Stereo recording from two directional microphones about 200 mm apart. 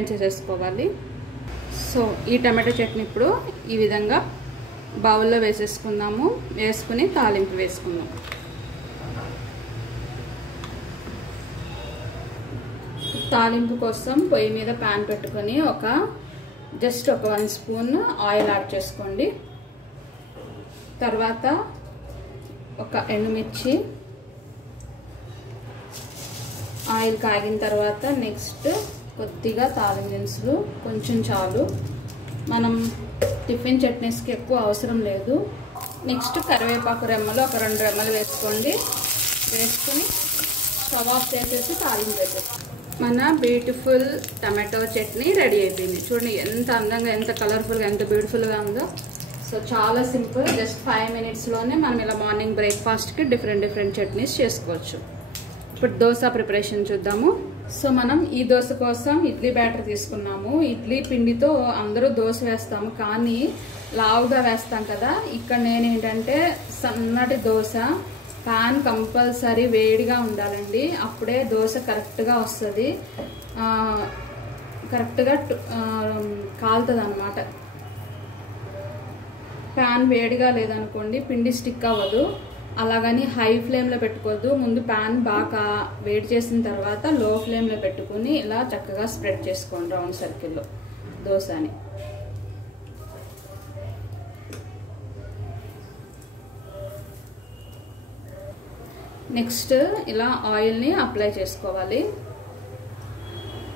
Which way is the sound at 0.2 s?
45° right (ahead or behind).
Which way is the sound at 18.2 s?
35° left (ahead or behind).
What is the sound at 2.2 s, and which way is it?
A woman's voice, 45° right (ahead or behind).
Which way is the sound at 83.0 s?
45° left (ahead or behind).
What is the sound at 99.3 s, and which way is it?
A woman's voice, 45° left (ahead or behind).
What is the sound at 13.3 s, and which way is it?
A woman's voice, 30° left (ahead or behind).